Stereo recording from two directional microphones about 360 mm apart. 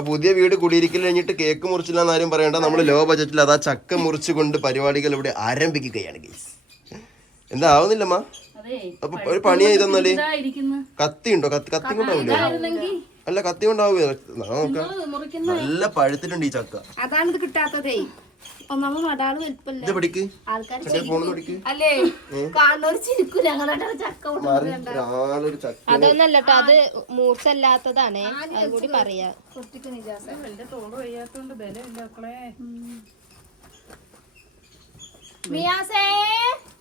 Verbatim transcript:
പുതിയ വീട് കുടിയിരിക്കൽ കഴിഞ്ഞിട്ട് കേക്ക് മുറിച്ചില്ല എന്നാരും പറയണ്ട. നമ്മൾ ലോ ബജറ്റിൽ അതാ ചക്ക മുറിച്ചു കൊണ്ട് പരിപാടികൾ ഇവിടെ ആരംഭിക്കുകയാണ് ഗൈസ്. എന്താ ആവുന്നില്ലമ്മ? അപ്പൊ ഒരു പണി ചെയ്തല്ലേ? കത്തി ഉണ്ടോ? കത്തി കൊണ്ടാവില്ലേ? അല്ല കത്തി കൊണ്ടാവുക. നോക്കാം, നല്ല പഴുത്തിട്ടുണ്ട് ഈ ചക്ക. അതാണ് കിട്ടാത്തതേ. പിടിക്ക് അതൊന്നല്ല കേട്ടോ, അത് മൂർച്ചല്ലാത്തതാണ്. അത് കൂടി പറയാ.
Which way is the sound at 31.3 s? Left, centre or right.
Centre.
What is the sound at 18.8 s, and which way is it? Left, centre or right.
Speech, centre.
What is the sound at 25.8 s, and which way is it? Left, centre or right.
Speech, right.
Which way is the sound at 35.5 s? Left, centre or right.
Centre.